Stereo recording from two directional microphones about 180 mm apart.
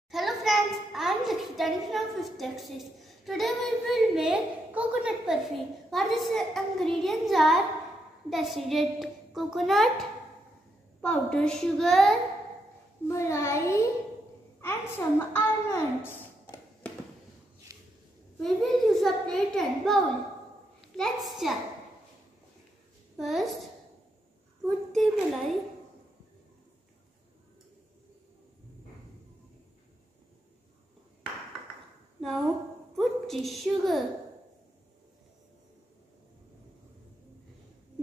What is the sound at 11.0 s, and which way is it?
A child's voice, 5° left (ahead or behind).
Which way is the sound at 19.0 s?
5° left (ahead or behind).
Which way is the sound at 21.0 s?
Centre (ahead or behind).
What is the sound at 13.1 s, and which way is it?
A woman's voice, 15° left (ahead or behind).